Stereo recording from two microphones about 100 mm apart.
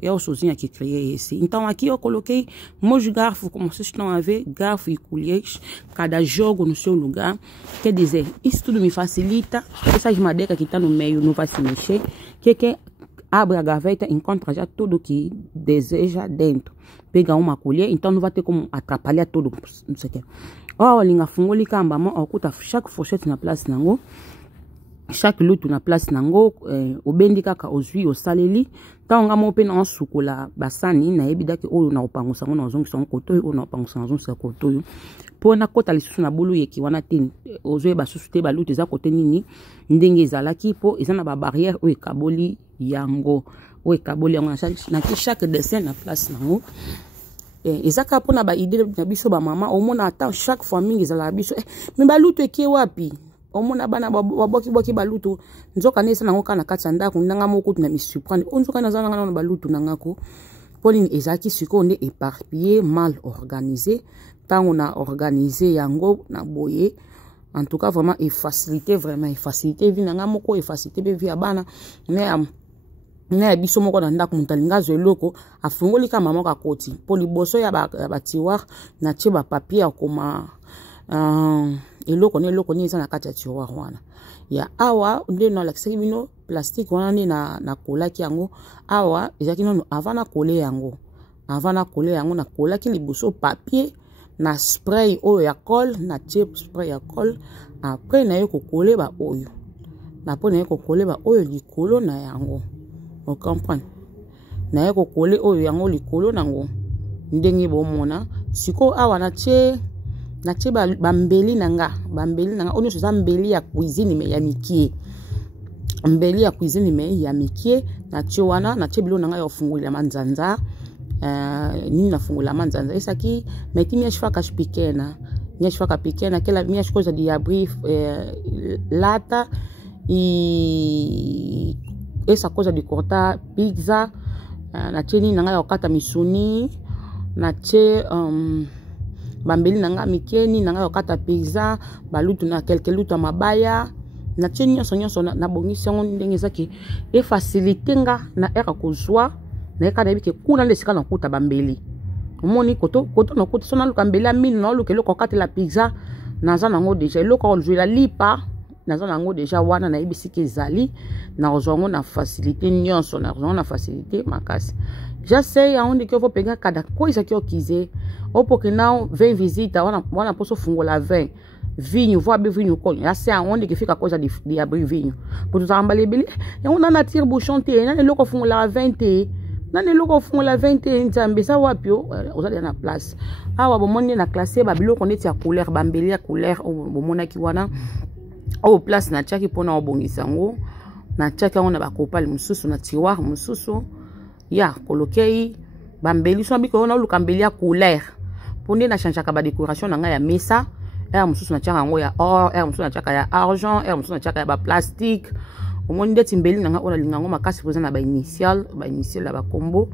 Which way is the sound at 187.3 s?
15° right (ahead or behind).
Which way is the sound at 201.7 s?
15° left (ahead or behind).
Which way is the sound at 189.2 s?
20° left (ahead or behind).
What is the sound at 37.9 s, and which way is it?
Speech, 10° right (ahead or behind).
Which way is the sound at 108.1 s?
25° right (ahead or behind).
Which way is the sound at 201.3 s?
25° left (ahead or behind).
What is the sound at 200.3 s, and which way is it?
A woman's voice, 5° right (ahead or behind).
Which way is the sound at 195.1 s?
20° left (ahead or behind).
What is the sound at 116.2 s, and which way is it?
Speech, 30° right (ahead or behind).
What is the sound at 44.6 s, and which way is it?
Speech, 35° right (ahead or behind).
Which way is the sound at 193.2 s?
30° left (ahead or behind).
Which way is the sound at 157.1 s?
15° right (ahead or behind).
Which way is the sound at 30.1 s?
30° right (ahead or behind).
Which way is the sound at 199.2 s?
10° left (ahead or behind).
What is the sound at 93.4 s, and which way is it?
Speech, 35° right (ahead or behind).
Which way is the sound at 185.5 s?
20° left (ahead or behind).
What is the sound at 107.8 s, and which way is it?
Speech, 15° right (ahead or behind).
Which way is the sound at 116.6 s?
25° right (ahead or behind).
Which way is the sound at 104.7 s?
35° right (ahead or behind).